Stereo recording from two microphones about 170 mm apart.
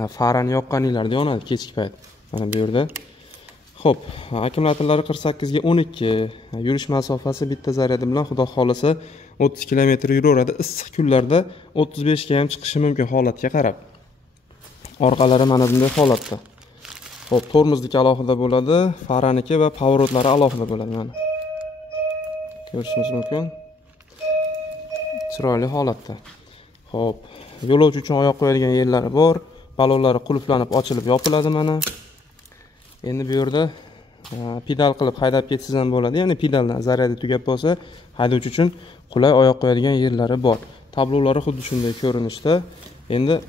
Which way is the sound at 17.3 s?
25° left (ahead or behind).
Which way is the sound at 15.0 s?
35° left (ahead or behind).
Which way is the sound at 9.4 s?
55° left (ahead or behind).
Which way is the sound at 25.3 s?
20° left (ahead or behind).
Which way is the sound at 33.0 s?
20° left (ahead or behind).